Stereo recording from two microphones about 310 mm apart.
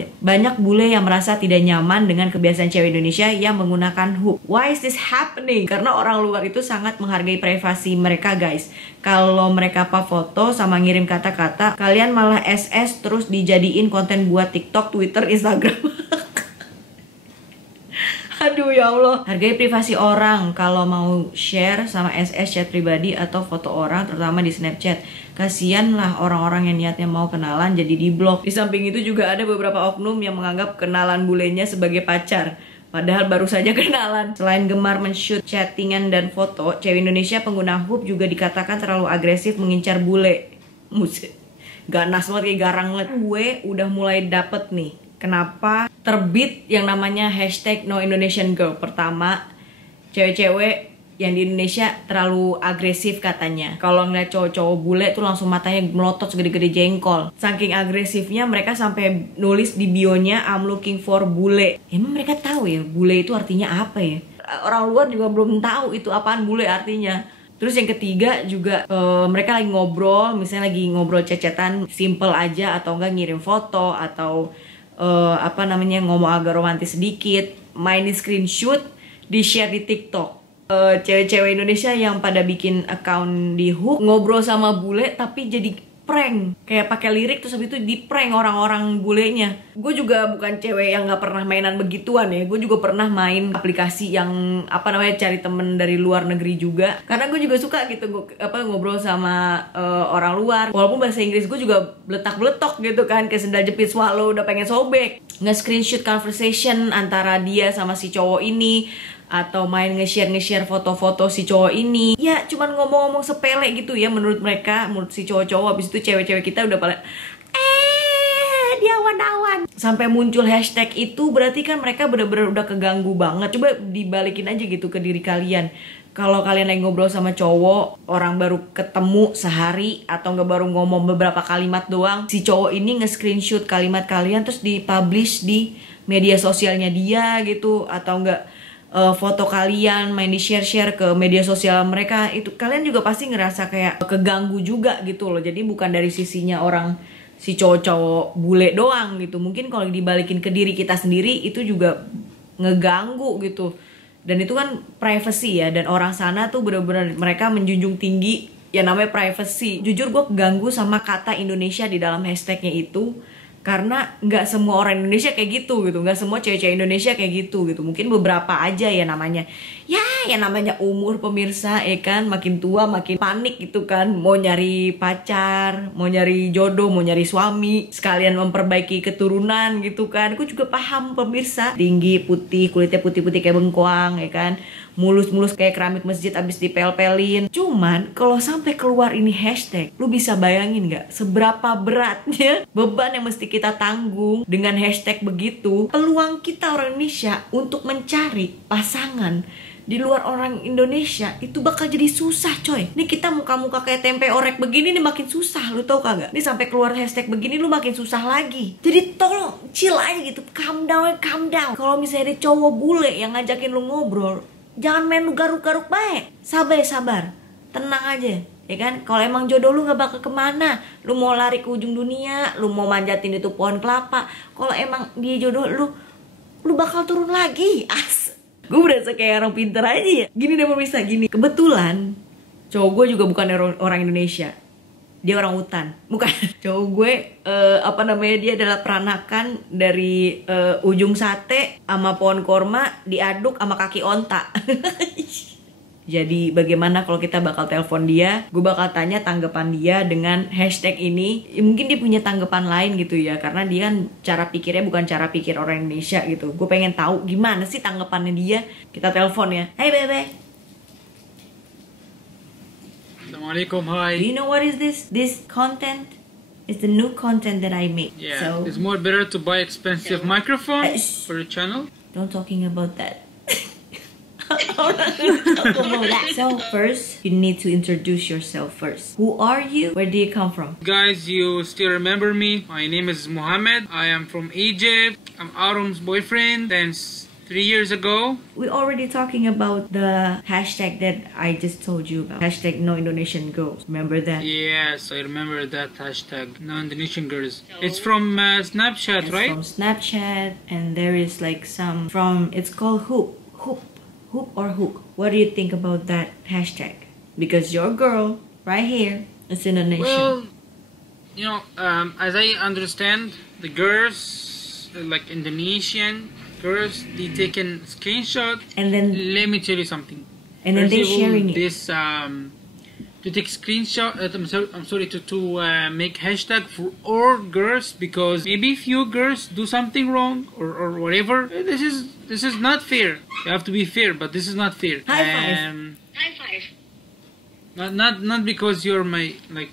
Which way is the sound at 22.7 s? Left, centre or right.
Centre.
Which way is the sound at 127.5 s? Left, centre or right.
Right.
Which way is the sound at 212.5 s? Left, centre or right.
Right.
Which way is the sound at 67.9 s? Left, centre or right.
Centre.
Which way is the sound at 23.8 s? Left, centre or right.
Centre.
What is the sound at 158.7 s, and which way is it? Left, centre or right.
A woman's voice, centre.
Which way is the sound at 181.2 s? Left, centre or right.
Centre.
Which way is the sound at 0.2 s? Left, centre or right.
Centre.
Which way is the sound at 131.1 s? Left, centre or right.
Centre.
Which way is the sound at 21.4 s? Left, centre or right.
Centre.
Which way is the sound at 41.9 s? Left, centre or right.
Centre.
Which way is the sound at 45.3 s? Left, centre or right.
Centre.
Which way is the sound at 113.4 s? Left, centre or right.
Centre.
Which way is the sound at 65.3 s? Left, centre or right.
Centre.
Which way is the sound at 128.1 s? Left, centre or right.
Centre.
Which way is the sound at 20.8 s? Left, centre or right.
Right.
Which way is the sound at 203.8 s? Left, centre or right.
Centre.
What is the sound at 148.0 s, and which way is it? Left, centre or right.
Speech, right.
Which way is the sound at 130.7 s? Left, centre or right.
Right.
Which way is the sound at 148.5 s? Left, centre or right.
Centre.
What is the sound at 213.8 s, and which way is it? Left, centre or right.
Speech, right.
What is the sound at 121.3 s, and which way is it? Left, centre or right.
Speech, centre.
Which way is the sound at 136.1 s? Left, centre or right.
Centre.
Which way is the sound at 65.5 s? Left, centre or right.
Centre.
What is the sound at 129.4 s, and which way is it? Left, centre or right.
Speech, centre.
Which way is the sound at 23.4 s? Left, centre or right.
Centre.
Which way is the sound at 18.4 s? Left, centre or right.
Centre.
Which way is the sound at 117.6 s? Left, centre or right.
Centre.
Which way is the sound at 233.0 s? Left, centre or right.
Centre.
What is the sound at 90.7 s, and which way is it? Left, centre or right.
A woman's voice, centre.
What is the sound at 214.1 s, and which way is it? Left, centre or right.
Speech, centre.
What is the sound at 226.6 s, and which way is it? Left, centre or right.
Speech, centre.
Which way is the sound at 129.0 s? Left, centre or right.
Right.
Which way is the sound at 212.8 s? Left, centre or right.
Centre.